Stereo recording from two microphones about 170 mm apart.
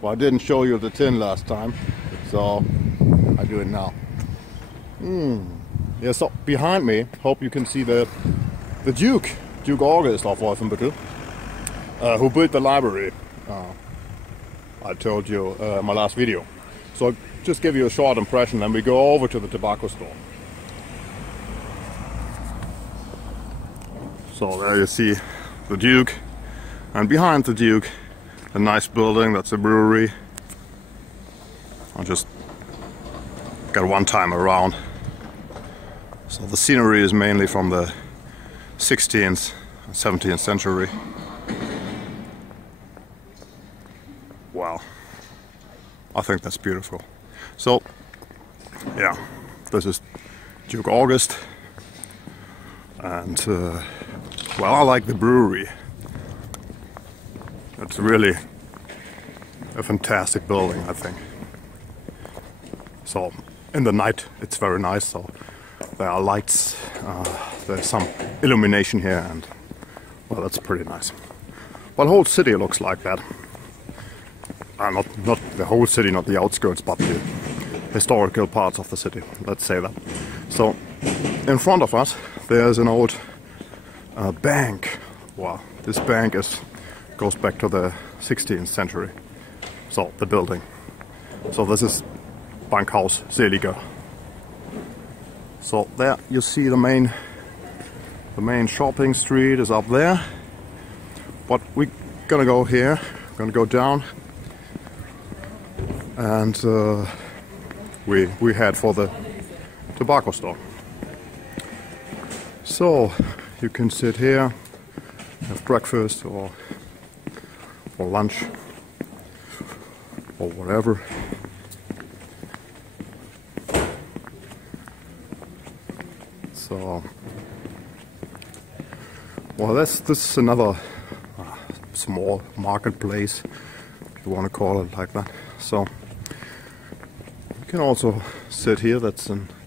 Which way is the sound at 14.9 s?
15° right (ahead or behind).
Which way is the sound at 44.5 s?
10° right (ahead or behind).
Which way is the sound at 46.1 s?
15° right (ahead or behind).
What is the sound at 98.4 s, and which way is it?
Speech, 10° left (ahead or behind).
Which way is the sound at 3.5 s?
15° right (ahead or behind).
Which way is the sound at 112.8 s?
5° left (ahead or behind).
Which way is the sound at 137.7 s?
15° left (ahead or behind).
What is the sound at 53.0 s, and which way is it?
Speech, 10° right (ahead or behind).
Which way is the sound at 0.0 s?
5° right (ahead or behind).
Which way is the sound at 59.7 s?
10° left (ahead or behind).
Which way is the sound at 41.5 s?
65° right (ahead or behind).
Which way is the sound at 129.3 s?
10° left (ahead or behind).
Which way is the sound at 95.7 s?
15° left (ahead or behind).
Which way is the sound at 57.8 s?
5° right (ahead or behind).